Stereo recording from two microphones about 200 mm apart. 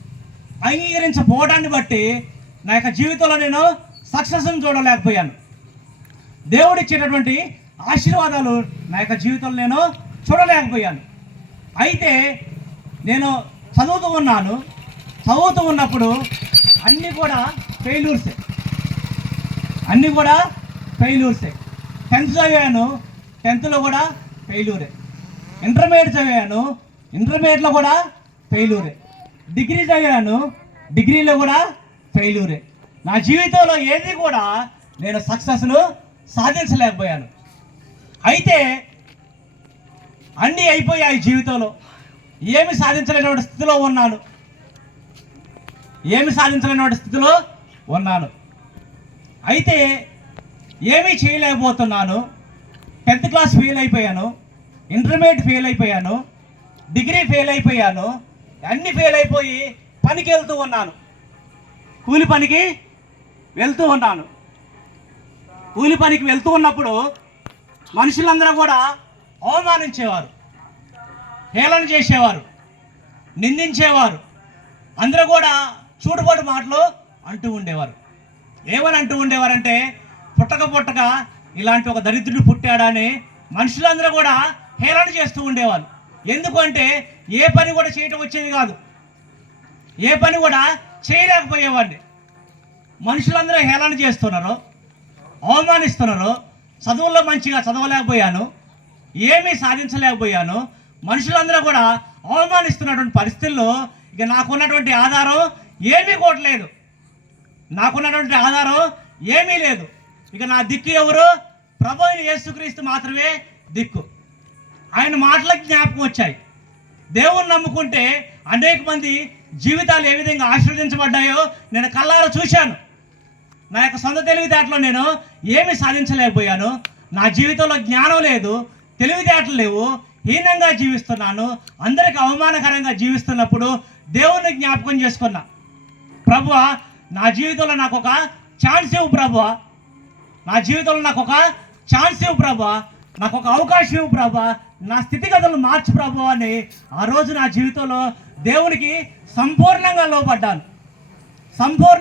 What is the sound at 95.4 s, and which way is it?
A man's voice, 35° right (ahead or behind).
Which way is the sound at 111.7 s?
35° right (ahead or behind).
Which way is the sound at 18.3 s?
15° right (ahead or behind).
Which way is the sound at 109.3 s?
35° right (ahead or behind).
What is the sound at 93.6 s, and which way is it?
A man's voice, 35° right (ahead or behind).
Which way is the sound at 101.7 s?
20° right (ahead or behind).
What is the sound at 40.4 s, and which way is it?
A man's voice, 30° right (ahead or behind).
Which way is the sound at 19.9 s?
25° right (ahead or behind).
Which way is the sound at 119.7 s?
20° right (ahead or behind).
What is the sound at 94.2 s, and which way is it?
Speech, 20° right (ahead or behind).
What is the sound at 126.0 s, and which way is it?
A man's voice, 35° right (ahead or behind).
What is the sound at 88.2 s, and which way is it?
A man's voice, 35° right (ahead or behind).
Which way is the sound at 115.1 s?
20° right (ahead or behind).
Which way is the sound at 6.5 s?
25° right (ahead or behind).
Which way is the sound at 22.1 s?
30° right (ahead or behind).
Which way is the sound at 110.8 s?
20° right (ahead or behind).